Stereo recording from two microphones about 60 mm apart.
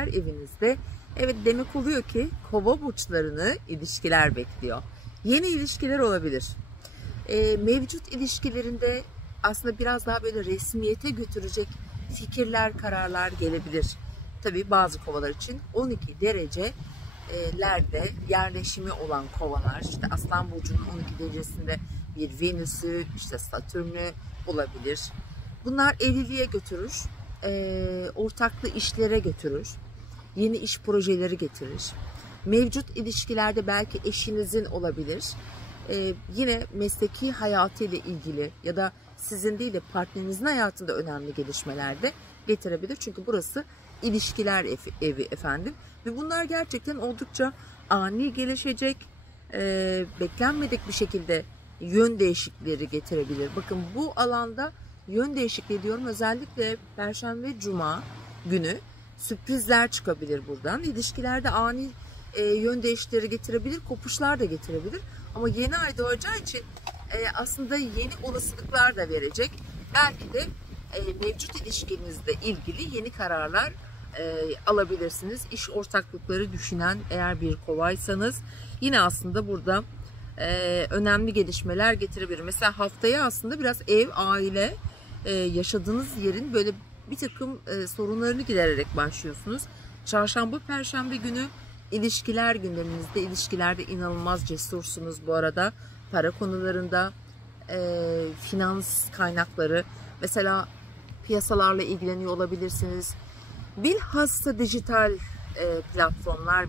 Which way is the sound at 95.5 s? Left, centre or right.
Left.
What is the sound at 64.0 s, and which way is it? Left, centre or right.
Speech, left.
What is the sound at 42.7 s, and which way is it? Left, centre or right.
Speech, left.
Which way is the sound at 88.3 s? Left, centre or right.
Left.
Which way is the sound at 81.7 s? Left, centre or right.
Left.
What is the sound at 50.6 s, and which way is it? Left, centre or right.
Speech, left.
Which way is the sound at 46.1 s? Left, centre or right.
Left.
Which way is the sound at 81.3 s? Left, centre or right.
Left.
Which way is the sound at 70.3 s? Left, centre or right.
Left.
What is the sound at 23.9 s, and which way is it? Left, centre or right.
Speech, left.